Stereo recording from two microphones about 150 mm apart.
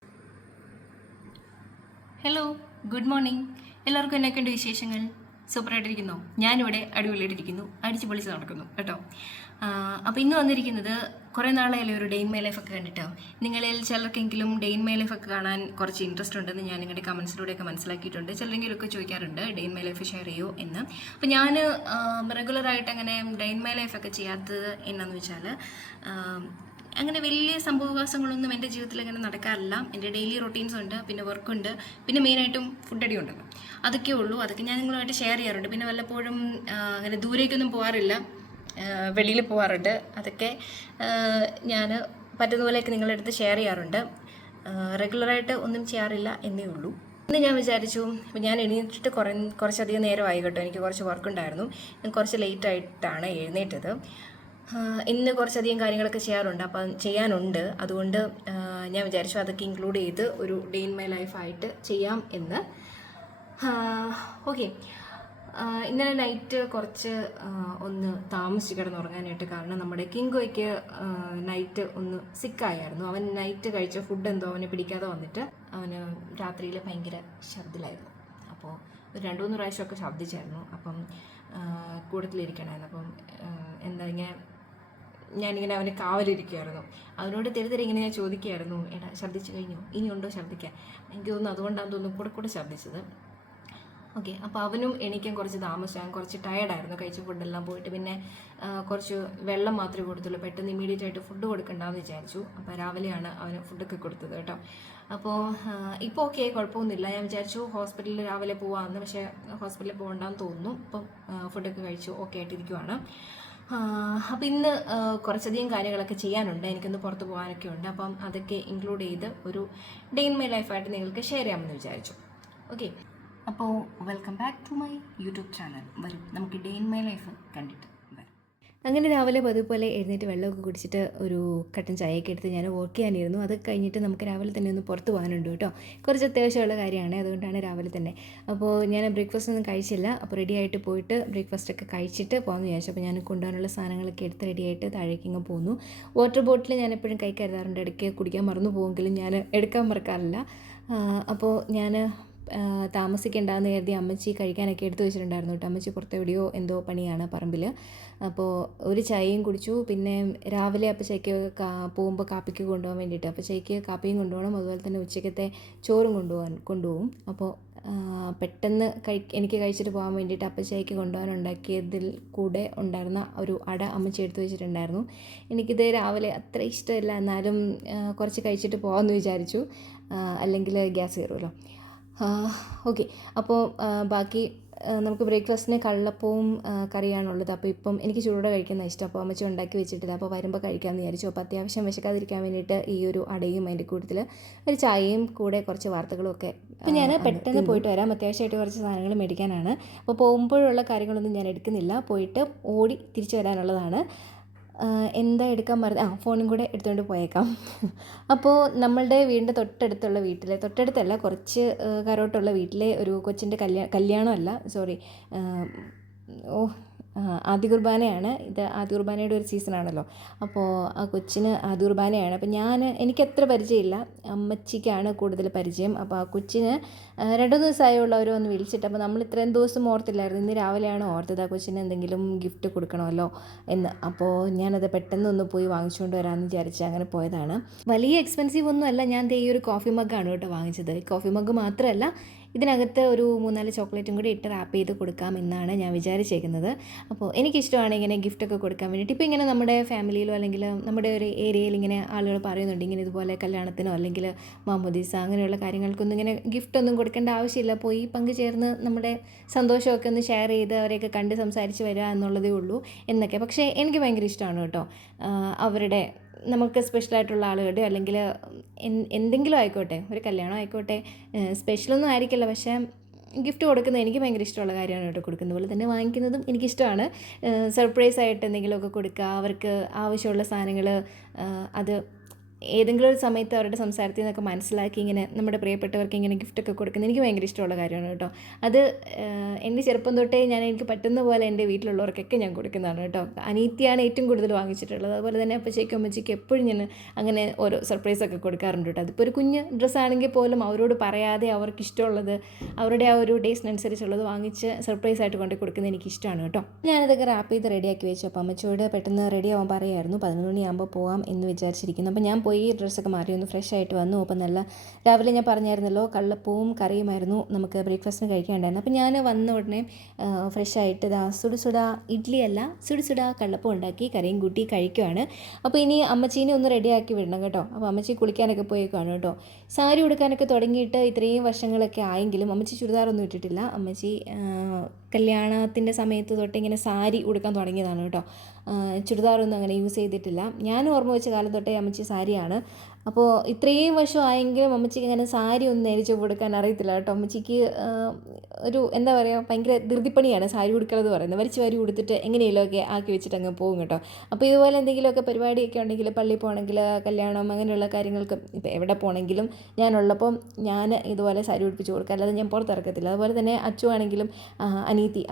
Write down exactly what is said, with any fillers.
Hello, good morning. എല്ലാവർക്കും എന്നൊക്കെയുണ്ട് വിശേഷങ്ങൾ? സൂപ്പറായിട്ടിരിക്കുന്നു. ഞാനിവിടെ അടിപൊളിയായിട്ടിരിക്കുന്നു, അടിച്ചു പൊളിച്ച് നടക്കുന്നു കേട്ടോ. അപ്പോൾ ഇന്ന് വന്നിരിക്കുന്നത് കുറേ നാളായാലും ഒരു ഡേ ഇൻ മൈ ലൈഫൊക്കെ കണ്ടിട്ടോ. നിങ്ങളിൽ ചിലർക്കെങ്കിലും ഡേ ഇൻ മൈ ലൈഫൊക്കെ കാണാൻ കുറച്ച് ഇൻട്രസ്റ്റ് ഉണ്ടെന്ന് ഞാൻ നിങ്ങളുടെ കമൻസിലൂടെയൊക്കെ മനസ്സിലാക്കിയിട്ടുണ്ട്. ചിലരെങ്കിലുമൊക്കെ ചോദിക്കാറുണ്ട് day in my life share ചെയ്യുമോ എന്ന്. അപ്പോൾ ഞാൻ റെഗുലറായിട്ട് അങ്ങനെ ഡേ ഇൻ മൈ ലൈഫൊക്കെ ചെയ്യാത്തത് എന്നാന്ന് വെച്ചാൽ, അങ്ങനെ വലിയ സംഭവവികാസങ്ങളൊന്നും എൻ്റെ ജീവിതത്തിൽ അങ്ങനെ നടക്കാറില്ല. എൻ്റെ ഡെയിലി റൊട്ടീൻസ് ഉണ്ട്, പിന്നെ വർക്കുണ്ട്, പിന്നെ മെയിനായിട്ടും ഫുഡടി ഉണ്ടല്ലോ, അതൊക്കെ ഉള്ളൂ. അതൊക്കെ ഞാൻ നിങ്ങളുമായിട്ട് ഷെയർ ചെയ്യാറുണ്ട്. പിന്നെ വല്ലപ്പോഴും അങ്ങനെ ദൂരേക്കൊന്നും പോകാറില്ല, വെളിയിൽ പോകാറുണ്ട്. അതൊക്കെ ഞാൻ പറ്റുന്ന പോലെയൊക്കെ നിങ്ങളുടെ അടുത്ത് ഷെയർ ചെയ്യാറുണ്ട്. റെഗുലറായിട്ട് ഒന്നും ചെയ്യാറില്ല എന്നേ ഉള്ളൂ. ഇന്ന് ഞാൻ വിചാരിച്ചു, ഇപ്പോൾ ഞാൻ എഴുന്നേറ്റിട്ട് കുറേ കുറച്ചധികം നേരമായി കേട്ടോ. എനിക്ക് കുറച്ച് വർക്കുണ്ടായിരുന്നു. ഞാൻ കുറച്ച് ലേറ്റായിട്ടാണ് എഴുന്നേറ്റത്. ഇന്ന് കുറച്ചധികം കാര്യങ്ങളൊക്കെ ചെയ്യാറുണ്ട്, അപ്പം ചെയ്യാനുണ്ട്. അതുകൊണ്ട് ഞാൻ വിചാരിച്ചു അതൊക്കെ ഇൻക്ലൂഡ് ചെയ്ത് ഒരു ഡേ ഇൻ മൈ ലൈഫായിട്ട് ചെയ്യാം എന്ന്. ഓക്കെ, ഇന്നലെ നൈറ്റ് കുറച്ച് ഒന്ന് താമസിച്ച് കിടന്നുറങ്ങാനായിട്ട് കാരണം നമ്മുടെ കിങ്കോയ്ക്ക് നൈറ്റ് ഒന്ന് സിക്കായിരുന്നു. അവൻ നൈറ്റ് കഴിച്ച ഫുഡ് എന്തോ അവനെ പിടിക്കാതെ വന്നിട്ട് അവന് രാത്രിയിൽ ഭയങ്കര ഛർദിലായിരുന്നു. അപ്പോൾ ഒരു രണ്ട് മൂന്ന് പ്രാവശ്യമൊക്കെ ഛർദിച്ചായിരുന്നു. അപ്പം കൂട്ടത്തിലിരിക്കണമായിരുന്നു. അപ്പം എന്താ ഇങ്ങനെ ഞാനിങ്ങനെ അവനെ കാവലിരിക്കുമായിരുന്നു. അവനോട് തെരുതെരെ ഇങ്ങനെ ഞാൻ ചോദിക്കുകയായിരുന്നു, എടാ ഛർദ്ദിച്ചു കഴിഞ്ഞോ, ഇനിയുണ്ടോ ഛർദ്ദിക്കാൻ? എനിക്ക് തോന്നുന്നു അതുകൊണ്ടാണ് തോന്നുന്നു കൂടെ കൂടെ ഛർദ്ദിച്ചത്. ഓക്കെ, അപ്പോൾ അവനും എണീക്കാൻ കുറച്ച് താമസിച്ചാൽ കുറച്ച് ടയർഡായിരുന്നു. കഴിച്ച ഫുഡെല്ലാം പോയിട്ട് പിന്നെ കുറച്ച് വെള്ളം മാത്രമേ കൊടുത്തുള്ളൂ. പെട്ടെന്ന് ഇമ്മീഡിയറ്റ് ആയിട്ട് ഫുഡ് കൊടുക്കണ്ടെന്ന് വിചാരിച്ചു. അപ്പോൾ രാവിലെയാണ് അവന് ഫുഡൊക്കെ കൊടുത്തത് കേട്ടോ. അപ്പോൾ ഇപ്പോൾ ഓക്കെ, കുഴപ്പമൊന്നുമില്ല. ഞാൻ വിചാരിച്ചു ഹോസ്പിറ്റലിൽ രാവിലെ പോകാമെന്ന്, പക്ഷേ ഹോസ്പിറ്റലിൽ പോകണ്ടെന്ന് തോന്നുന്നു. ഇപ്പം ഫുഡൊക്കെ കഴിച്ചു ഓക്കെ ആയിട്ടിരിക്കുവാണ്. അപ്പം ഇന്ന് കുറച്ചധികം കാര്യങ്ങളൊക്കെ ചെയ്യാനുണ്ട്, എനിക്കൊന്ന് പുറത്ത് പോകാനൊക്കെ ഉണ്ട്. അപ്പം അതൊക്കെ ഇൻക്ലൂഡ് ചെയ്ത് ഒരു ഡേ ഇൻ മൈ ലൈഫായിട്ട് നിങ്ങൾക്ക് ഷെയർ ചെയ്യാമെന്ന് വിചാരിച്ചു. ഓക്കെ, അപ്പോൾ welcome back to my YouTube channel. വരും നമുക്ക് ഡേ ഇൻ മൈ ലൈഫ് കണ്ടിട്ട് വരും. അങ്ങനെ രാവിലെ പതിവ് പോലെ എഴുന്നേറ്റ് വെള്ളമൊക്കെ കുടിച്ചിട്ട് ഒരു കട്ടൻ ചായയൊക്കെ എടുത്ത് ഞാൻ വർക്ക് ചെയ്യാനിരുന്നു. അത് കഴിഞ്ഞിട്ട് നമുക്ക് രാവിലെ തന്നെ ഒന്ന് പുറത്ത് പോകാനുണ്ട് കേട്ടോ. കുറച്ച് അത്യാവശ്യമുള്ള കാര്യമാണ്, അതുകൊണ്ടാണ് രാവിലെ തന്നെ. അപ്പോൾ ഞാൻ ബ്രേക്ക്ഫാസ്റ്റ് ഒന്നും കഴിച്ചില്ല. അപ്പോൾ റെഡി ആയിട്ട് പോയിട്ട് ബ്രേക്ക്ഫാസ്റ്റൊക്കെ കഴിച്ചിട്ട് പോകാമെന്ന് വിചാരിച്ചു. അപ്പോൾ ഞാൻ കൊണ്ടുപോകാനുള്ള സാധനങ്ങളൊക്കെ എടുത്ത് റെഡിയായിട്ട് താഴേക്ക് ഇങ്ങ് പോന്നു. വാട്ടർ ബോട്ടിൽ ഞാൻ എപ്പോഴും കൈ കരുതാറുണ്ട്. ഇടയ്ക്ക് കുടിക്കാൻ മറന്നു പോകുമെങ്കിലും ഞാൻ എടുക്കാൻ മറക്കാറില്ല. അപ്പോൾ ഞാൻ താമസിക്കേണ്ടെന്ന് കരുതി അമ്മച്ചി കഴിക്കാനൊക്കെ എടുത്തു വെച്ചിട്ടുണ്ടായിരുന്നു കേട്ടോ. അമ്മച്ചി പുറത്തെവിടെയോ എന്തോ പണിയാണ് പറമ്പിൽ. അപ്പോൾ ഒരു ചായയും കുടിച്ചു. പിന്നെ രാവിലെ അപ്പച്ചയ്ക്ക് കാ പോകുമ്പോൾ കാപ്പിക്ക് കൊണ്ടുപോകാൻ വേണ്ടിയിട്ട് അപ്പച്ചയ്ക്ക് കാപ്പിയും കൊണ്ടുപോകണം, അതുപോലെ തന്നെ ഉച്ചക്കത്തെ ചോറും കൊണ്ടുപോകാൻ കൊണ്ടുപോകും. അപ്പോൾ പെട്ടെന്ന് കഴി എനിക്ക് കഴിച്ചിട്ട് പോകാൻ വേണ്ടിയിട്ട് അപ്പച്ചയ്ക്ക് കൊണ്ടുപോകാൻ ഉണ്ടാക്കിയതിൽ കൂടെ ഉണ്ടായിരുന്ന ഒരു അട അമ്മച്ചി എടുത്തു വെച്ചിട്ടുണ്ടായിരുന്നു. എനിക്കിത് രാവിലെ അത്ര ഇഷ്ടമില്ല, എന്നാലും കുറച്ച് കഴിച്ചിട്ട് പോകാമെന്ന് വിചാരിച്ചു, അല്ലെങ്കിൽ ഗ്യാസ് കയറുമല്ലോ. ഓക്കെ, അപ്പോൾ ബാക്കി നമുക്ക് ബ്രേക്ക്ഫാസ്റ്റിന് കള്ളപ്പവും കറിയാണുള്ളത്. അപ്പോൾ ഇപ്പം എനിക്ക് ചൂടോടെ കഴിക്കുന്ന ഇഷ്ടം. അപ്പോൾ അമ്മച്ചി ഉണ്ടാക്കി വെച്ചിട്ടില്ല, അപ്പോൾ വരുമ്പോൾ കഴിക്കാമെന്ന് വിചാരിച്ചു. അപ്പോൾ അത്യാവശ്യം വിശക്കാതിരിക്കാൻ വേണ്ടിയിട്ട് ഈ ഒരു അടയും അതിൻ്റെ കൂട്ടത്തിൽ ഒരു ചായയും കൂടെ കുറച്ച് വാർത്തകളും ഒക്കെ. അപ്പോൾ ഞാൻ പെട്ടെന്ന് പോയിട്ട് വരാം, അത്യാവശ്യമായിട്ട് കുറച്ച് സാധനങ്ങൾ മേടിക്കാനാണ്. അപ്പോൾ പോകുമ്പോഴുള്ള കാര്യങ്ങളൊന്നും ഞാൻ എടുക്കുന്നില്ല, പോയിട്ട് ഓടി തിരിച്ചു വരാനുള്ളതാണ്. എന്താ എടുക്കാൻ മറന്ന് ആ ഫോണും കൂടെ എടുത്തുകൊണ്ട് പോയേക്കാം. അപ്പോൾ നമ്മളുടെ വീടിൻ്റെ തൊട്ടടുത്തുള്ള വീട്ടിലെ തൊട്ടടുത്തല്ല കുറച്ച് കരോട്ടുള്ള വീട്ടിലെ ഒരു കൊച്ചിൻ്റെ കല്യാ കല്യാണമല്ല സോറി ഓ ആദ്യ കുർബാനയാണ്. ഇത് ആദ്യ കുർബാനയുടെ ഒരു സീസണാണല്ലോ. അപ്പോൾ ആ കൊച്ചിന് ആദ്യ കുർബാനയാണ്. അപ്പോൾ ഞാൻ എനിക്കത്ര പരിചയമില്ല, അമ്മച്ചിക്കാണ് കൂടുതൽ പരിചയം. അപ്പോൾ ആ കൊച്ചിന് രണ്ടു ദിവസമായുള്ളവർ ഒന്ന് വിളിച്ചിട്ട്, അപ്പോൾ നമ്മൾ ഇത്രയും ദിവസം ഓർത്തില്ലായിരുന്നു, ഇന്ന് രാവിലെയാണ് ഓർത്തത് ആ കൊച്ചിന് എന്തെങ്കിലും ഗിഫ്റ്റ് കൊടുക്കണമല്ലോ എന്ന്. അപ്പോൾ ഞാനത് പെട്ടെന്ന് ഒന്ന് പോയി വാങ്ങിച്ചുകൊണ്ട് വരാമെന്ന് വിചാരിച്ച് അങ്ങനെ പോയതാണ്. വലിയ എക്സ്പെൻസീവ് ഒന്നും അല്ല. ഞാൻ ഈ ഒരു കോഫി മഗ്ഗാണ് കേട്ടോ വാങ്ങിച്ചത്. കോഫി മഗ്ഗ് മാത്രമല്ല, ഇതിനകത്ത് ഒരു മൂന്നാല് ചോക്ലേറ്റും കൂടി ഇട്ട് റാപ്പ് ചെയ്ത് കൊടുക്കാം എന്നാണ് ഞാൻ വിചാരിച്ചേക്കുന്നത്. അപ്പോൾ എനിക്കിഷ്ടമാണ് ഇങ്ങനെ ഗിഫ്റ്റൊക്കെ കൊടുക്കാൻ വേണ്ടിയിട്ട്. ഇപ്പോൾ ഇങ്ങനെ നമ്മുടെ ഫാമിലിയിലോ അല്ലെങ്കിൽ നമ്മുടെ ഒരു ഏരിയയിൽ ഇങ്ങനെ ആളുകൾ പറയുന്നുണ്ട്, ഇങ്ങനെ ഇതുപോലെ കല്യാണത്തിനോ അല്ലെങ്കിൽ മാമോദീസ അങ്ങനെയുള്ള കാര്യങ്ങൾക്കൊന്നും ഇങ്ങനെ ഗിഫ്റ്റൊന്നും കൊടുക്കേണ്ട ആവശ്യമില്ല, പോയി പങ്കുചേർന്ന് നമ്മുടെ സന്തോഷമൊക്കെ ഒന്ന് ഷെയർ ചെയ്ത് അവരെയൊക്കെ കണ്ട് സംസാരിച്ച് വരിക എന്നുള്ളതേ ഉള്ളൂ എന്നൊക്കെ. പക്ഷേ എനിക്ക് ഭയങ്കര ഇഷ്ടമാണ് കേട്ടോ അവരുടെ നമുക്ക് സ്പെഷ്യലായിട്ടുള്ള ആളുകളുടെ അല്ലെങ്കിൽ എന്തെങ്കിലും ആയിക്കോട്ടെ, ഒരു കല്യാണം ആയിക്കോട്ടെ, സ്പെഷ്യലൊന്നും ആയിരിക്കില്ല, പക്ഷേ ഗിഫ്റ്റ് കൊടുക്കുന്നത് എനിക്ക് ഭയങ്കര ഇഷ്ടമുള്ള കാര്യമാണ് കേട്ടോ. കൊടുക്കുന്ന പോലെ തന്നെ വാങ്ങിക്കുന്നതും എനിക്കിഷ്ടമാണ്. സർപ്രൈസ് ആയിട്ട് എന്തെങ്കിലുമൊക്കെ കൊടുക്കുക, അവർക്ക് ആവശ്യമുള്ള സാധനങ്ങൾ അത് ഏതെങ്കിലും ഒരു സമയത്ത് അവരുടെ സംസാരത്തിൽ നിന്നൊക്കെ മനസ്സിലാക്കി ഇങ്ങനെ നമ്മുടെ പ്രിയപ്പെട്ടവർക്ക് ഇങ്ങനെ ഗിഫ്റ്റൊക്കെ കൊടുക്കുന്നത് എനിക്ക് ഭയങ്കര ഇഷ്ടമുള്ള കാര്യമാണ് കേട്ടോ. അത് എൻ്റെ ചെറുപ്പം തൊട്ടേ ഞാൻ എനിക്ക് പറ്റുന്ന പോലെ എൻ്റെ വീട്ടിലുള്ളവർക്കൊക്കെ ഞാൻ കൊടുക്കുന്നതാണ് കേട്ടോ. അനീത്തിയാണ് ഏറ്റവും കൂടുതൽ വാങ്ങിച്ചിട്ടുള്ളത്. അതുപോലെ തന്നെ അപ്പച്ചയ്ക്കും അമ്മച്ചിക്കും എപ്പോഴും ഞാൻ അങ്ങനെ ഓരോ സർപ്രൈസൊക്കെ കൊടുക്കാറുണ്ട് കേട്ടോ. അതിപ്പോൾ ഒരു കുഞ്ഞ് ഡ്രസ്സാണെങ്കിൽ പോലും അവരോട് പറയാതെ അവർക്ക് ഇഷ്ടമുള്ളത് അവരുടെ ആ ഒരു ടേസ്റ്റിനനുസരിച്ചുള്ളത് വാങ്ങിച്ച് സർപ്രൈസായിട്ട് കൊണ്ട് കൊടുക്കുന്നത് എനിക്കിഷ്ടമാണ് കേട്ടോ. ഞാനതൊക്കെ റാപ്പ് ചെയ്ത് റെഡിയാക്കി വെച്ചു. അപ്പോൾ അമ്മച്ചോട് പെട്ടെന്ന് റെഡി ആവാൻ പറയായിരുന്നു, പതിനൊന്ന് മണിയാകുമ്പോൾ പോകാം എന്ന് വിചാരിച്ചിരിക്കുന്നു. അപ്പോൾ ഞാൻ പോയി ഡ്രസ്സൊക്കെ മാറി ഒന്ന് ഫ്രഷ് ആയിട്ട് വന്നു. അപ്പോൾ നല്ല രാവിലെ ഞാൻ പറഞ്ഞായിരുന്നല്ലോ കള്ളപ്പൂവും കറിയുമായിരുന്നു നമുക്ക് ബ്രേക്ക്ഫാസ്റ്റിന് കഴിക്കാനുണ്ടായിരുന്നു. അപ്പോൾ ഞാൻ വന്ന ഉടനെ ഫ്രഷ് ആയിട്ട് ഇതാ സുടുസുട ഇഡ്ഡലിയല്ല സുടുസുട കള്ളപ്പം ഉണ്ടാക്കി കറിയും കൂട്ടി കഴിക്കുവാണ്. അപ്പോൾ ഇനി അമ്മച്ചീനെ ഒന്ന് റെഡിയാക്കി വിടണം കേട്ടോ. അപ്പോൾ അമ്മച്ചി കുളിക്കാനൊക്കെ പോയേക്കാണ് കേട്ടോ. സാരി ഉടുക്കാനൊക്കെ തുടങ്ങിയിട്ട് ഇത്രയും വർഷങ്ങളൊക്കെ ആയെങ്കിലും അമ്മച്ചി ചുരിദാറൊന്നും ഇട്ടിട്ടില്ല. അമ്മച്ചി കല്യാണത്തിൻ്റെ സമയത്ത് തൊട്ട് ഇങ്ങനെ സാരി ഉടുക്കാൻ തുടങ്ങിയതാണ് കേട്ടോ. ചുരിദാറൊന്നും അങ്ങനെ യൂസ് ചെയ്തിട്ടില്ല. ഞാൻ ഓർമ്മ വെച്ച കാലം തൊട്ടേ അമ്മച്ചി സാരിയാണ്. അപ്പോൾ ഇത്രയും വർഷം ആയെങ്കിലും അമ്മച്ചിക്ക് അങ്ങനെ സാരി ഒന്നും ധരിച്ച് കൊടുക്കാൻ അറിയത്തില്ല കേട്ടോ. അമ്മച്ചിക്ക് ഒരു എന്താ പറയുക ഭയങ്കര ധൃതിപ്പണിയാണ് സാരി ഉടുക്കലെന്ന് പറയുന്നത്. വലിച്ചു വാരി ഉടുത്തിട്ട് എങ്ങനെയെങ്കിലുമൊക്കെ ആക്കി വെച്ചിട്ട് അങ്ങ് പോകും കേട്ടോ. അപ്പോൾ ഇതുപോലെ എന്തെങ്കിലുമൊക്കെ പരിപാടിയൊക്കെ ഉണ്ടെങ്കിൽ പള്ളിയിൽ പോകണമെങ്കിൽ കല്യാണം അങ്ങനെയുള്ള കാര്യങ്ങൾക്ക് ഇപ്പോൾ എവിടെ പോകണമെങ്കിലും ഞാനുള്ളപ്പം ഞാൻ ഇതുപോലെ സാരി ഉടുപ്പിച്ച് കൊടുക്കുക, അല്ലാതെ ഞാൻ പുറത്തിറക്കത്തില്ല. അതുപോലെ തന്നെ അച്ചുവാണെങ്കിലും അനീതി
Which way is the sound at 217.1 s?
40° right (ahead or behind).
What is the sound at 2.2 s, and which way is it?
A woman's voice, 20° left (ahead or behind).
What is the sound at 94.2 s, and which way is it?
A woman's voice, 15° left (ahead or behind).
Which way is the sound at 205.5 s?
35° right (ahead or behind).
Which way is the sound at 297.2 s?
35° right (ahead or behind).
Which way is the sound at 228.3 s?
35° right (ahead or behind).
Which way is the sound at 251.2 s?
40° right (ahead or behind).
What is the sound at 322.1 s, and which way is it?
A woman's voice, 60° right (ahead or behind).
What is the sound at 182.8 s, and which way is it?
A woman's voice, 25° right (ahead or behind).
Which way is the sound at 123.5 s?
10° left (ahead or behind).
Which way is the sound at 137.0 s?
45° right (ahead or behind).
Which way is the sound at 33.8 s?
5° left (ahead or behind).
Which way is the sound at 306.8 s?
60° right (ahead or behind).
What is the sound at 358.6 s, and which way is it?
A woman's voice, 50° right (ahead or behind).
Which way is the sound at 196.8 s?
50° right (ahead or behind).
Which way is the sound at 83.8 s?
15° left (ahead or behind).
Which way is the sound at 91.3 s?
20° left (ahead or behind).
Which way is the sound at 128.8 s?
45° right (ahead or behind).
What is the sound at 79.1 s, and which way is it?
A woman's voice, 15° left (ahead or behind).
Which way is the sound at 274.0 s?
35° right (ahead or behind).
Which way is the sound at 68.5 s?
15° left (ahead or behind).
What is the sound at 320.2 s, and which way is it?
A woman's voice, 45° right (ahead or behind).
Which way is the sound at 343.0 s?
40° right (ahead or behind).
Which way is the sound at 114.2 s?
15° left (ahead or behind).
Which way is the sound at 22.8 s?
10° left (ahead or behind).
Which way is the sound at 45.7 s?
Centre (ahead or behind).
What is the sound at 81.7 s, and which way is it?
A woman's voice, 15° left (ahead or behind).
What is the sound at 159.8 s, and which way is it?
A woman's voice, 35° right (ahead or behind).